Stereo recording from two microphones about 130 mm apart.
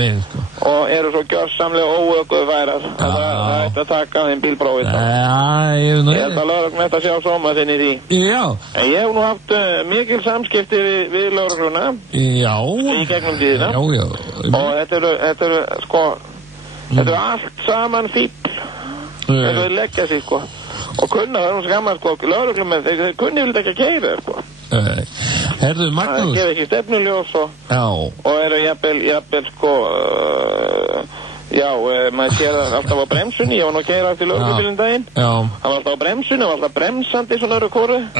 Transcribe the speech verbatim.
Við, sko. Og eru svo gjörsamlega óökuðu færar. Það er eftir að taka þeim bílprófið. Já, ég hef nú... Ég held að lögreglun eftir að sjá sóma þinn í því. Já. En ég hef nú haft uh, mikil samskipti við, við lögregluna. Já. Í gegnum tíðina. Já, já. Og þetta eru, þetta eru, sko, mm. þetta eru allt saman fíbl. Þetta eru leggja sig, sko. Og kunna það er nú skamma, sko, lögreglumenn, þeir, þeir kunni vel ekki að keyra, sko. Nei. Herðu, Magnús. Það gefa ekki stefnuljós og, og eru jafnvel, jafnvel, sko, uh, já, uh, maður sér það alltaf á bremsunni, ég var nú að keyra til lögreglubílinn daginn. Já. Það var alltaf á bremsunni, það var alltaf bremsandi svona öru kóru.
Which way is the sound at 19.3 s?
35° right (ahead or behind).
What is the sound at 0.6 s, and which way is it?
Speech, 35° right (ahead or behind).